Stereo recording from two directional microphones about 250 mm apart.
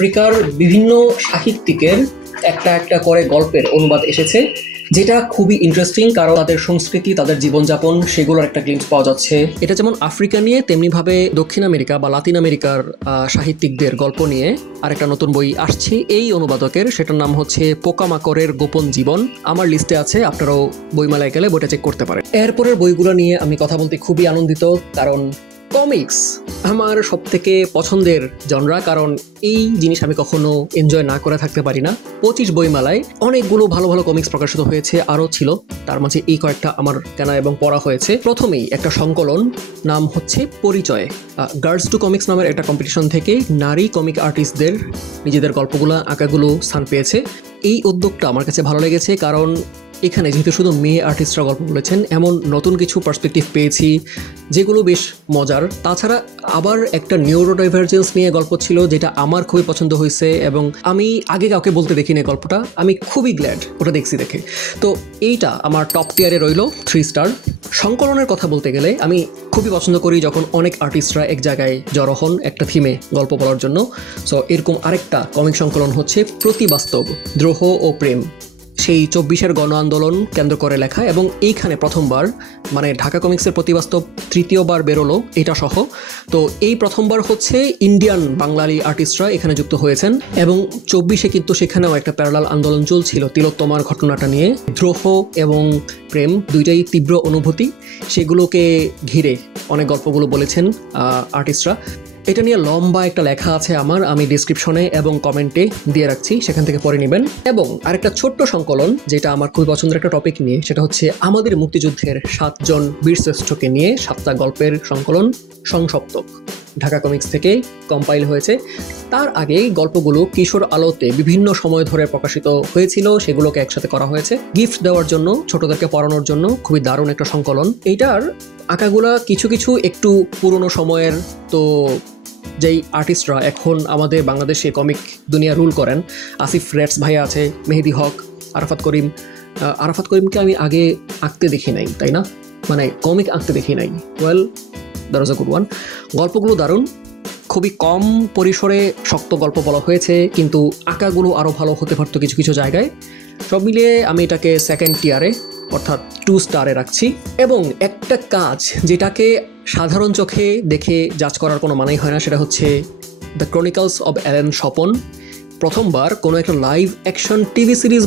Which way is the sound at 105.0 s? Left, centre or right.
Right.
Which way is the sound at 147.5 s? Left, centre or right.
Right.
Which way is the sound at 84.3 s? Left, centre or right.
Right.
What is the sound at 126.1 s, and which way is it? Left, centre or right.
Speech, right.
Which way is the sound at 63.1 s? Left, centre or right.
Right.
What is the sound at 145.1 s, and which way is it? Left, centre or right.
Speech, right.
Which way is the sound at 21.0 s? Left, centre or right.
Right.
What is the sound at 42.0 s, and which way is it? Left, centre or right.
Speech, right.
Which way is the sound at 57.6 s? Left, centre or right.
Right.